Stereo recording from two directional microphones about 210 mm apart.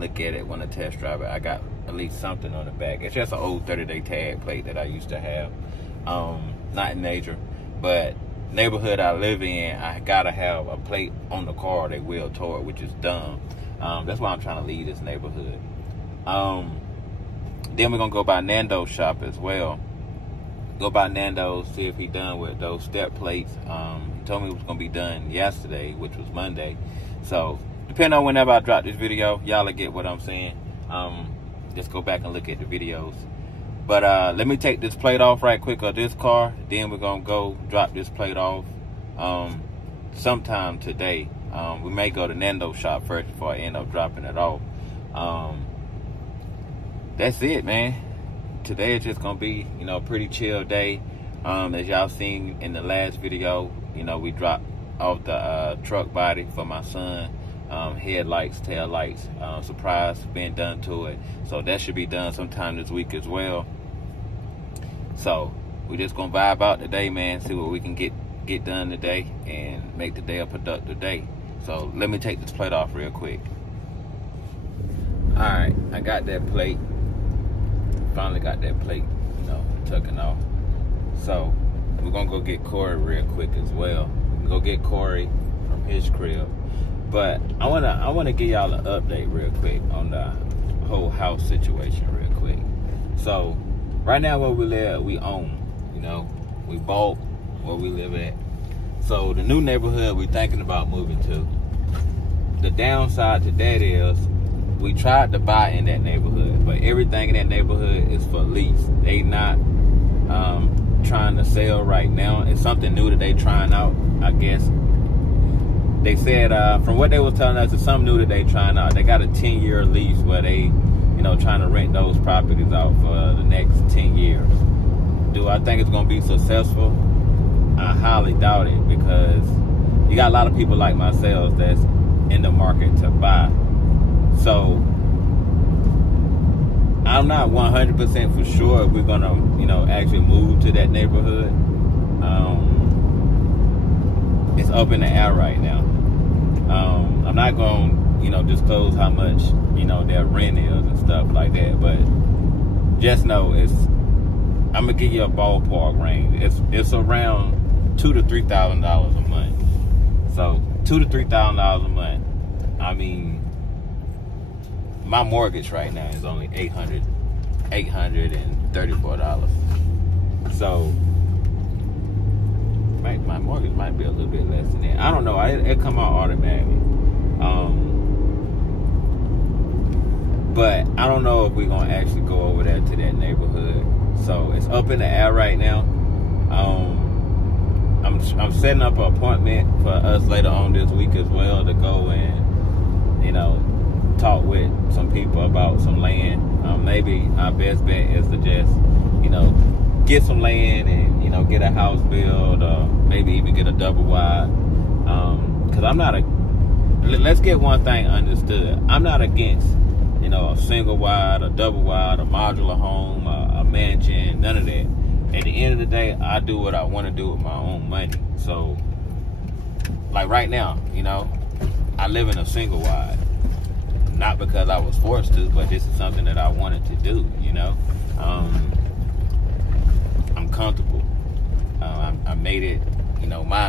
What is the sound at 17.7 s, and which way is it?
Speech, 10° left (ahead or behind).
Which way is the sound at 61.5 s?
10° left (ahead or behind).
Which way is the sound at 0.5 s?
10° left (ahead or behind).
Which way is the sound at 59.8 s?
10° left (ahead or behind).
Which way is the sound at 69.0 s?
35° right (ahead or behind).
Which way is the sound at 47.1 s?
10° left (ahead or behind).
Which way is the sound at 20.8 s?
10° left (ahead or behind).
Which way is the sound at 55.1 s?
10° left (ahead or behind).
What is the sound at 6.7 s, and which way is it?
Speech, 10° left (ahead or behind).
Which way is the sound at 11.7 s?
10° left (ahead or behind).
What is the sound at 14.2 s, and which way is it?
Speech, 15° left (ahead or behind).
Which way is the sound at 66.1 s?
5° left (ahead or behind).